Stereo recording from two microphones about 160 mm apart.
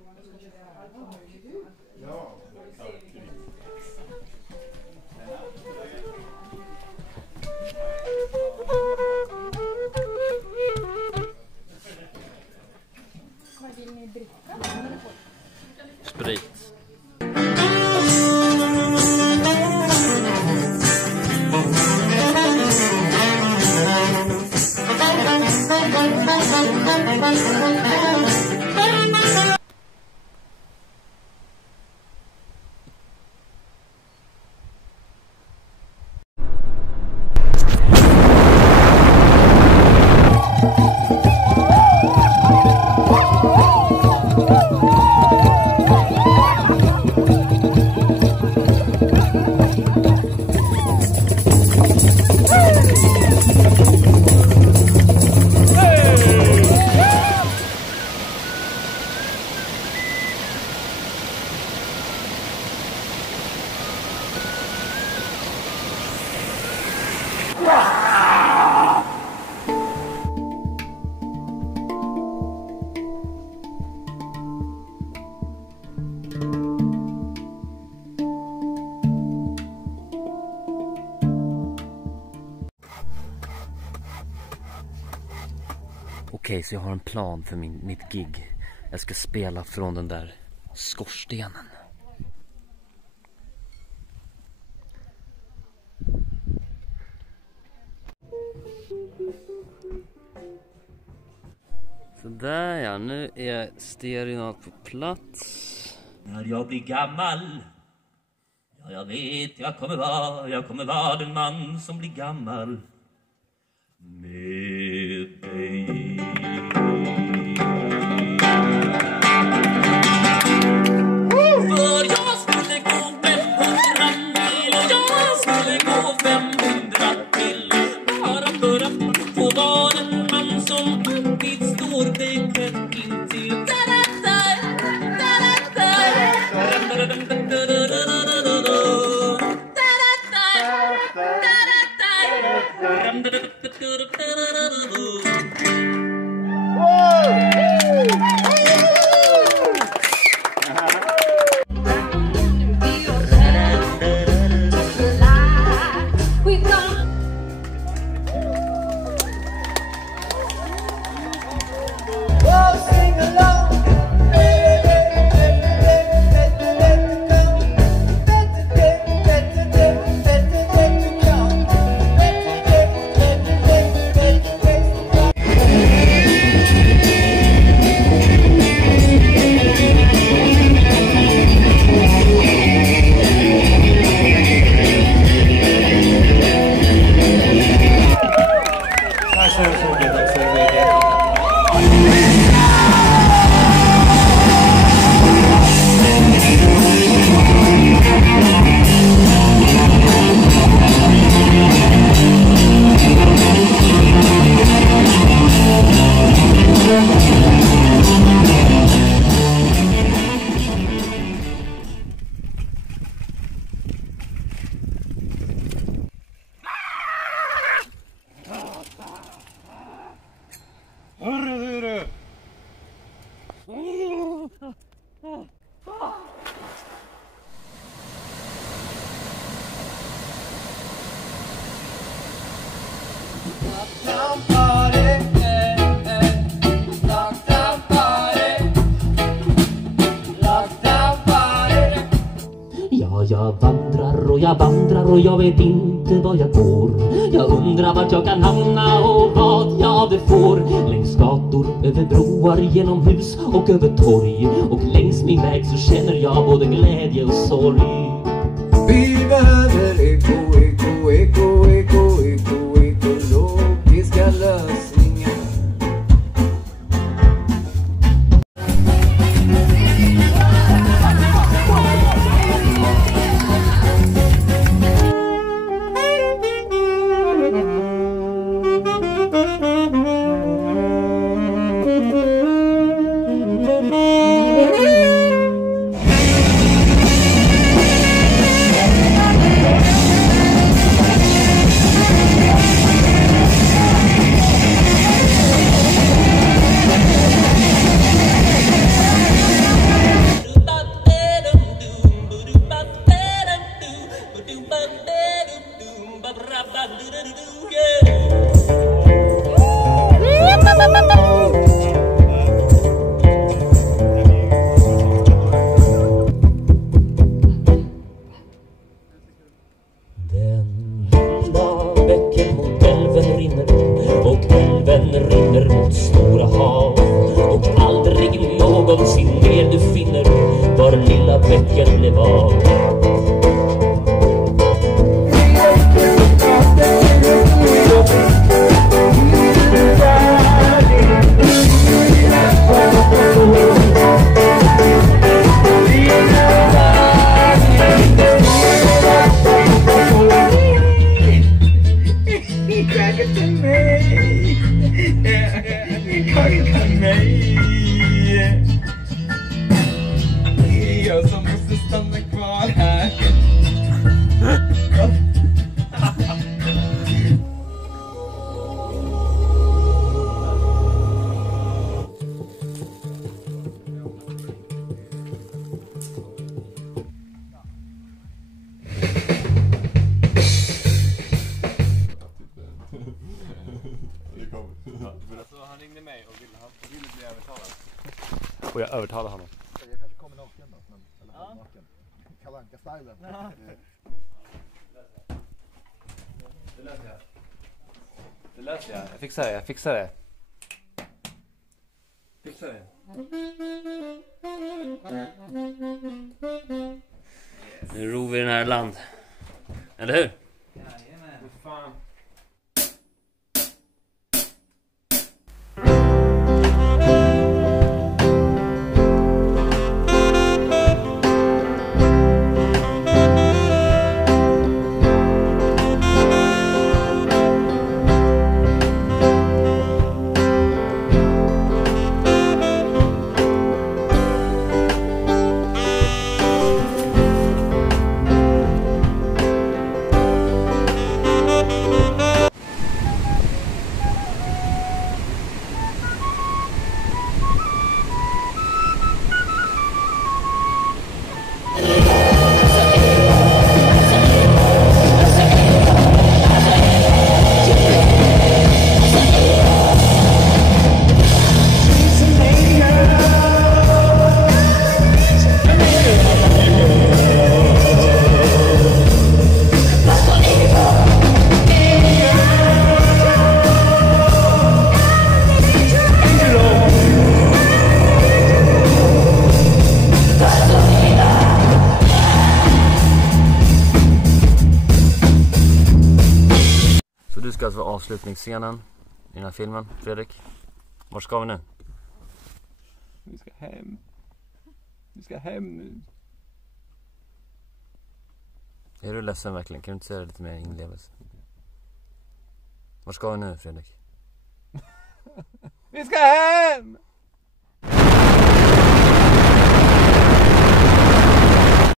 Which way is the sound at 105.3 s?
10° left (ahead or behind).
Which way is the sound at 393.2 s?
Centre (ahead or behind).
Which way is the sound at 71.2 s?
15° right (ahead or behind).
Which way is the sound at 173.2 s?
30° right (ahead or behind).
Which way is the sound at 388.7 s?
15° left (ahead or behind).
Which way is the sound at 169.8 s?
25° right (ahead or behind).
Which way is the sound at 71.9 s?
Centre (ahead or behind).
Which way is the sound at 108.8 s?
5° right (ahead or behind).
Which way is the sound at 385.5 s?
10° left (ahead or behind).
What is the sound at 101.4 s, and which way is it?
Music, 15° left (ahead or behind).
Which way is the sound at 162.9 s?
25° right (ahead or behind).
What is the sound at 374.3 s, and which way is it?
Music, 30° left (ahead or behind).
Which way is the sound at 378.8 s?
90° left.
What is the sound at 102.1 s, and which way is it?
Speech, 10° left (ahead or behind).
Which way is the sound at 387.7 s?
15° right (ahead or behind).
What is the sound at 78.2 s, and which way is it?
Music, 15° right (ahead or behind).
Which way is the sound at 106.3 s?
5° right (ahead or behind).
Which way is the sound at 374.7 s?
10° left (ahead or behind).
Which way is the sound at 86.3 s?
15° left (ahead or behind).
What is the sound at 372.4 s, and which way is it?
Music, 35° right (ahead or behind).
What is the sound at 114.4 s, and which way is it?
Music, centre (ahead or behind).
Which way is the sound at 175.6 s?
80° left.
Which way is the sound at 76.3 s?
5° left (ahead or behind).